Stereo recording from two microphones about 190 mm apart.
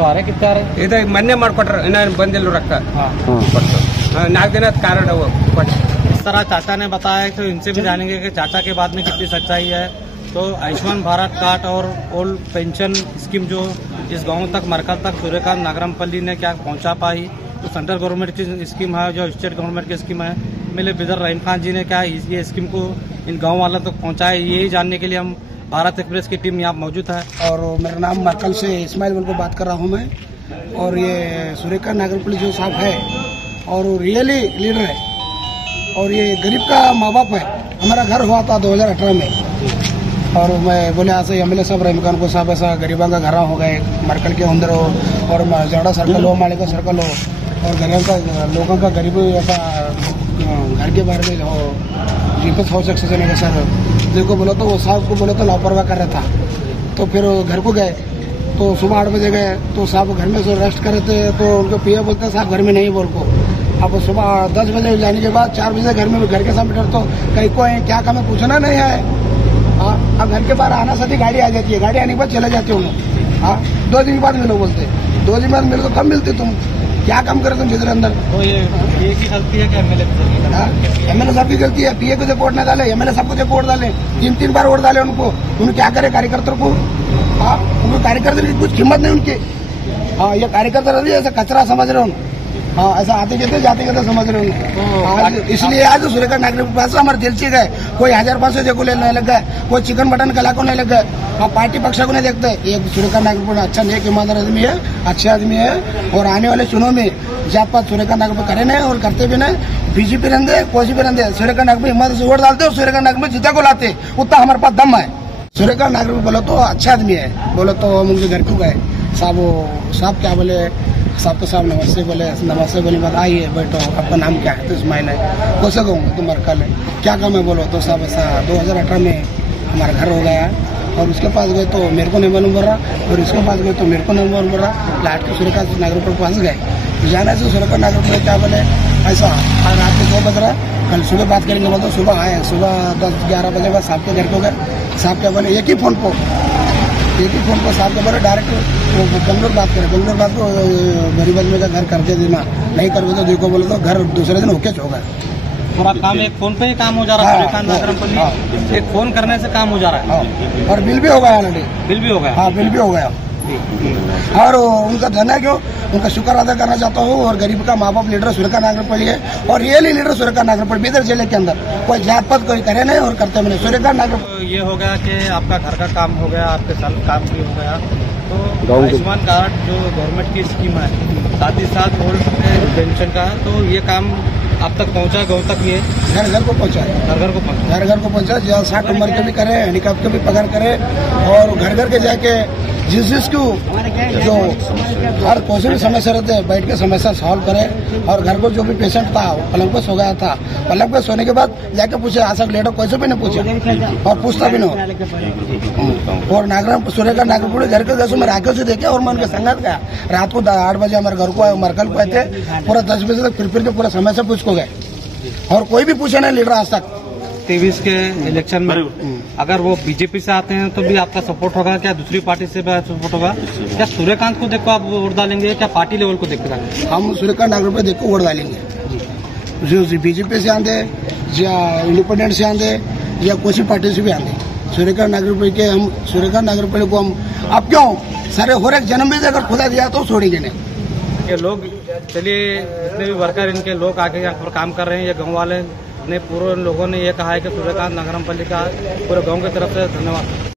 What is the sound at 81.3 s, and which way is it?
Speech, centre (ahead or behind).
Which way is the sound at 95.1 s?
10° left (ahead or behind).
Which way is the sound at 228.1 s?
15° left (ahead or behind).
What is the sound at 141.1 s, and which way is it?
A man's voice, 10° left (ahead or behind).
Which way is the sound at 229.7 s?
5° left (ahead or behind).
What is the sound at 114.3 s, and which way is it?
Speech, 5° right (ahead or behind).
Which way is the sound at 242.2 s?
5° left (ahead or behind).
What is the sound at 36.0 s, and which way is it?
A man's voice, centre (ahead or behind).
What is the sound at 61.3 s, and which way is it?
Speech, 5° right (ahead or behind).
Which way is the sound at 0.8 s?
10° right (ahead or behind).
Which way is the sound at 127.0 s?
Centre (ahead or behind).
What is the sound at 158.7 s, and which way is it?
A man's voice, 10° left (ahead or behind).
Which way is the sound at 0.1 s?
30° right (ahead or behind).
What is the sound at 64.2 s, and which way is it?
Speech, 5° left (ahead or behind).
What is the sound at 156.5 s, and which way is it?
Speech, 20° left (ahead or behind).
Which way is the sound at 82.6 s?
5° left (ahead or behind).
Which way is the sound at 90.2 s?
Centre (ahead or behind).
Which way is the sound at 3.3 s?
15° left (ahead or behind).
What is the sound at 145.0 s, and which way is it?
A man's voice, 15° left (ahead or behind).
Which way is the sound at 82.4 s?
5° right (ahead or behind).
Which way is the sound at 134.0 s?
10° left (ahead or behind).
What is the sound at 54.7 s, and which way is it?
Speech, 10° left (ahead or behind).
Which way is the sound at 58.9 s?
5° left (ahead or behind).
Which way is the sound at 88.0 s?
5° left (ahead or behind).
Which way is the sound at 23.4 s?
10° left (ahead or behind).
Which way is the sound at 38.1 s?
5° left (ahead or behind).